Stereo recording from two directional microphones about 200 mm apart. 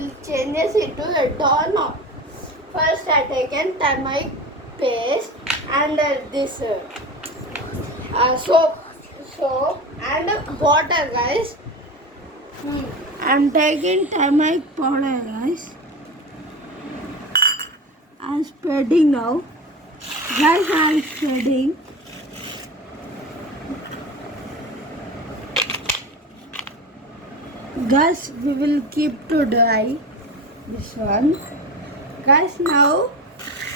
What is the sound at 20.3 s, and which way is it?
Speech, 5° right (ahead or behind).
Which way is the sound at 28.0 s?
40° right (ahead or behind).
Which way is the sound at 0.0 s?
15° right (ahead or behind).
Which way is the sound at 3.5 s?
20° right (ahead or behind).